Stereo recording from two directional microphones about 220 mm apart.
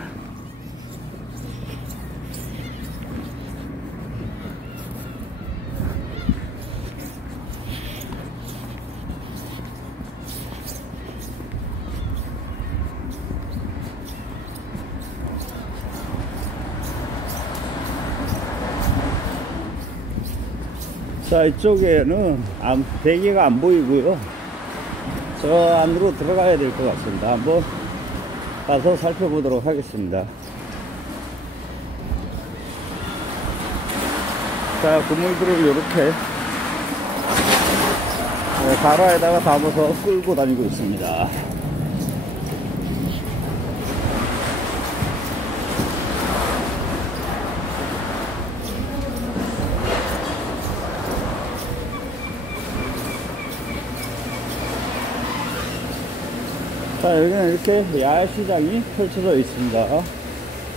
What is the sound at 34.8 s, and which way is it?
Speech, centre (ahead or behind).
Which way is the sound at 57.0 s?
20° right (ahead or behind).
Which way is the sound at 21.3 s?
30° right (ahead or behind).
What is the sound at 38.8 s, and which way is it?
Speech, 10° right (ahead or behind).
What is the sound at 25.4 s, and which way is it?
Speech, 20° right (ahead or behind).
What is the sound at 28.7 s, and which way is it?
Speech, 30° right (ahead or behind).